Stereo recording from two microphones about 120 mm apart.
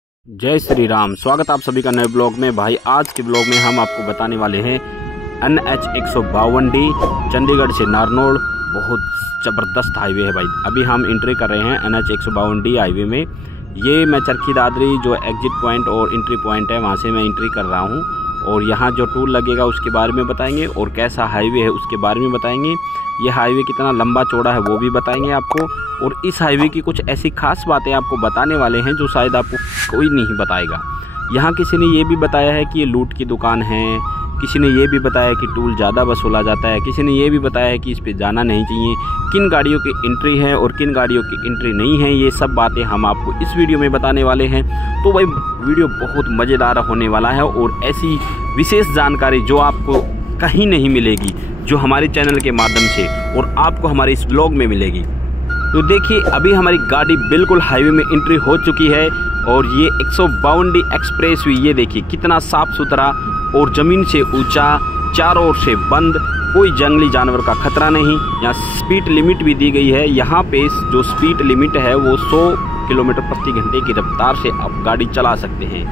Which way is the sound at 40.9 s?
20° left (ahead or behind).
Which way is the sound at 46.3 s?
15° left (ahead or behind).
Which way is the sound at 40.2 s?
35° left (ahead or behind).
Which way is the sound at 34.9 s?
25° left (ahead or behind).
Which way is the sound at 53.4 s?
20° left (ahead or behind).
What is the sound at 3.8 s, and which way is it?
Speech, 25° left (ahead or behind).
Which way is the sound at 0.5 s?
30° left (ahead or behind).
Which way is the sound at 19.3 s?
20° left (ahead or behind).